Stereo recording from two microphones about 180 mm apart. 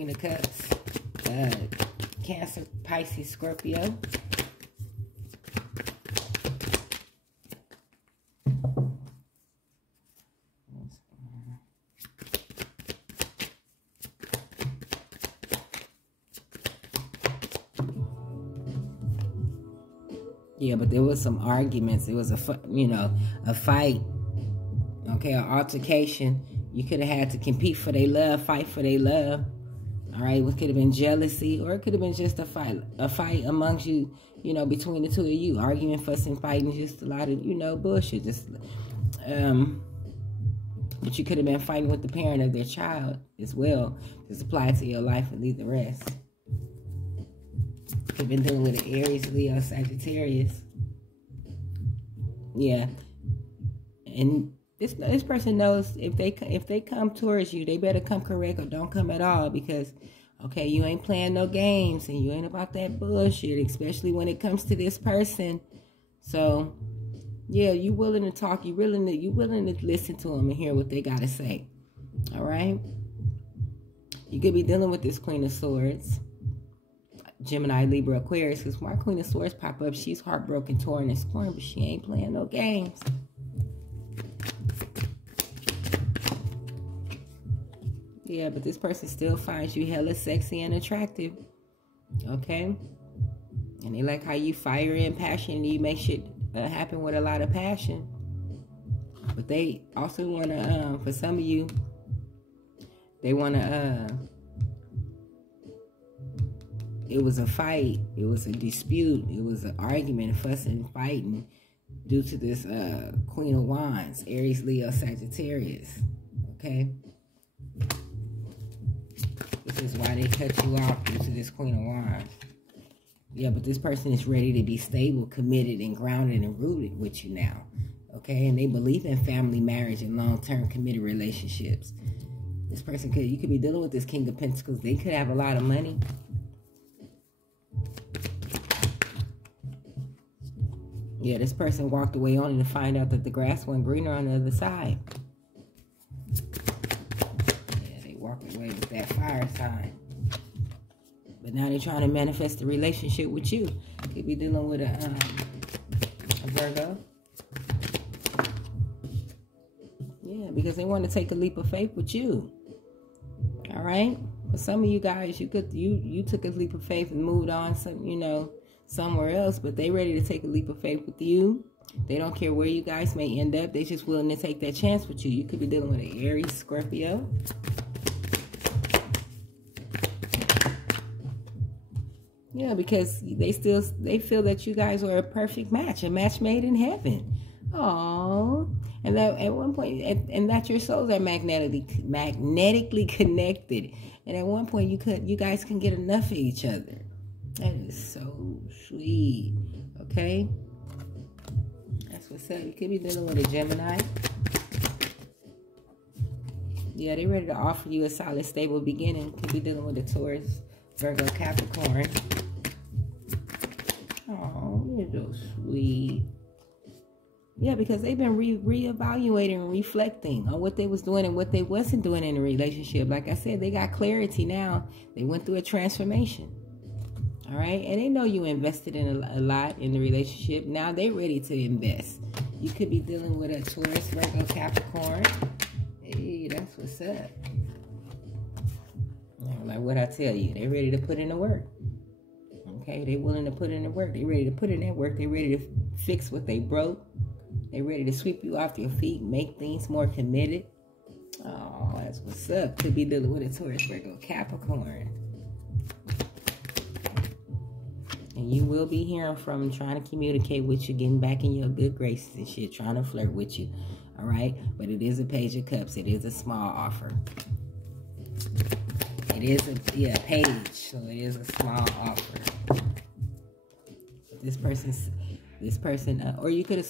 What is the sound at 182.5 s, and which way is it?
A woman's voice, 30° left (ahead or behind).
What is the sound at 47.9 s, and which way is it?
Speech, 50° left (ahead or behind).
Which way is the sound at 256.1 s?
50° left (ahead or behind).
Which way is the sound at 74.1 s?
40° left (ahead or behind).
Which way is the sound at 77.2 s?
40° left (ahead or behind).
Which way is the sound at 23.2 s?
50° left (ahead or behind).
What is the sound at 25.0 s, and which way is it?
Speech, 45° left (ahead or behind).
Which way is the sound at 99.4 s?
40° left (ahead or behind).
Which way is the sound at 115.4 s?
45° left (ahead or behind).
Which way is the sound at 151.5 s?
35° left (ahead or behind).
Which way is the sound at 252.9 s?
50° left (ahead or behind).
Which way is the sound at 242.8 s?
40° left (ahead or behind).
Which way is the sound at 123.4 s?
35° left (ahead or behind).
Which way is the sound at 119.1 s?
60° left (ahead or behind).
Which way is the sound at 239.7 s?
35° left (ahead or behind).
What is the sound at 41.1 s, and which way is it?
Speech, 35° left (ahead or behind).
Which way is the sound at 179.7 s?
45° left (ahead or behind).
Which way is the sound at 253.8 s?
50° left (ahead or behind).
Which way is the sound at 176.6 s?
40° left (ahead or behind).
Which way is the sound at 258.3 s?
35° left (ahead or behind).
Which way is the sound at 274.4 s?
30° left (ahead or behind).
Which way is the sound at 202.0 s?
45° left (ahead or behind).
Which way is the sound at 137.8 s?
50° left (ahead or behind).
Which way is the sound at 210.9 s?
55° left (ahead or behind).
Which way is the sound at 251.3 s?
40° left (ahead or behind).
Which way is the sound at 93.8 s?
45° left (ahead or behind).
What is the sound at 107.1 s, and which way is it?
Speech, 45° left (ahead or behind).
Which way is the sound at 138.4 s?
45° left (ahead or behind).